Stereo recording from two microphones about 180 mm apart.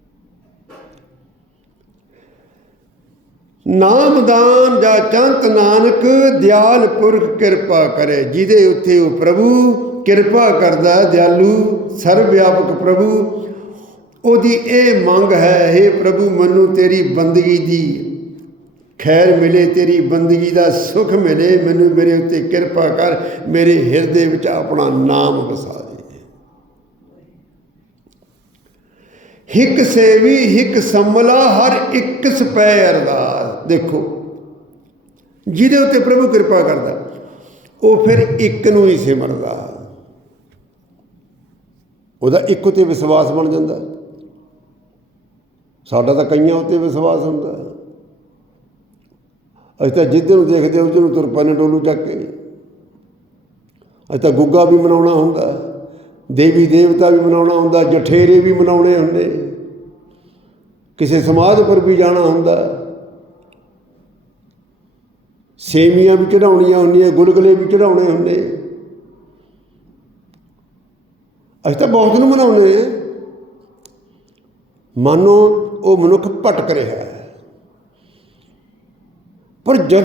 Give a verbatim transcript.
ਨਾਮਦਾਨ ਦਾ ਚੰਤ ਨਾਨਕ ਦਿਆਲ ਪੁਰਖ ਕਿਰਪਾ ਕਰੇ। ਜਿਹਦੇ ਉੱਤੇ ਉਹ ਪ੍ਰਭੂ ਕਿਰਪਾ ਕਰਦਾ, ਦਿਆਲੂ ਸਰਵ ਵਿਆਪਕ ਪ੍ਰਭੂ, ਉਹਦੀ ਇਹ ਮੰਗ ਹੈ, ਹੇ ਪ੍ਰਭੂ ਮੈਨੂੰ ਤੇਰੀ ਬੰਦਗੀ ਦੀ ਖੈਰ ਮਿਲੇ, ਤੇਰੀ ਬੰਦਗੀ ਦਾ ਸੁੱਖ ਮਿਲੇ, ਮੈਨੂੰ ਮੇਰੇ ਉੱਤੇ ਕਿਰਪਾ ਕਰ, ਮੇਰੇ ਹਿਰਦੇ ਵਿੱਚ ਆਪਣਾ ਨਾਮ ਵਸਾ ਦੇ। ਹਿੱਕ ਸੇਵੀ ਹਿੱਕ ਸੰਮਲਾ ਹਰ ਇੱਕਸ ਪੈ ਅਰਦਾਸ। ਦੇਖੋ ਜਿਹਦੇ ਉੱਤੇ ਪ੍ਰਭੂ ਕਿਰਪਾ ਕਰਦਾ ਉਹ ਫਿਰ ਇੱਕ ਨੂੰ ਹੀ ਸਿਮਰਦਾ, ਉਹਦਾ ਇੱਕ ਉੱਤੇ ਵਿਸ਼ਵਾਸ ਬਣ ਜਾਂਦਾ। ਸਾਡਾ ਤਾਂ ਕਈਆਂ ਉੱਤੇ ਵਿਸ਼ਵਾਸ ਹੁੰਦਾ, ਅਸੀਂ ਤਾਂ ਜਿੱਧਰ ਨੂੰ ਦੇਖਦੇ ਉੱਧਰ ਨੂੰ ਤੁਰ ਪੈਂਦੇ ਡੋਲੂ ਚੱਕ ਕੇ। ਅਸੀਂ ਤਾਂ ਗੁੱਗਾ ਵੀ ਮਨਾਉਣਾ ਹੁੰਦਾ, ਦੇਵੀ ਦੇਵਤਾ ਵੀ ਮਨਾਉਣਾ ਹੁੰਦਾ, ਜਠੇਰੇ ਵੀ ਮਨਾਉਣੇ ਹੁੰਦੇ, ਕਿਸੇ ਸਮਾਧ ਪਰ ਵੀ ਜਾਣਾ ਹੁੰਦਾ, ਸੇਵੀਆਂ ਵੀ ਚੜਾਉਣੀਆਂ ਹੁੰਦੀਆਂ, ਗੁਲਗੁਲੇ ਵੀ ਚੜਾਉਣੇ ਹੁੰਦੇ। ਅਸੀਂ ਤਾਂ ਬਹੁਤ ਨੂੰ ਮਨਾਉਂਦੇ ਹਾਂ। ਮਾਨੋ ਉਹ ਮਨੁੱਖ ਭਟਕ ਰਿਹਾ ਹੈ, ਪਰ ਜਦ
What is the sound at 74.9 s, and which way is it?
A man's voice, 35° right (ahead or behind).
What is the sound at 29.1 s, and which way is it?
A man's voice, 45° right (ahead or behind).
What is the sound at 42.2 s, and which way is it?
A man's voice, 30° right (ahead or behind).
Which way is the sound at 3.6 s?
40° right (ahead or behind).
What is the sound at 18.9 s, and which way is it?
A man's voice, 50° right (ahead or behind).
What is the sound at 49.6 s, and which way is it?
A man's voice, 35° right (ahead or behind).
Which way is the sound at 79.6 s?
35° right (ahead or behind).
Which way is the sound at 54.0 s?
35° right (ahead or behind).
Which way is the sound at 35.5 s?
50° right (ahead or behind).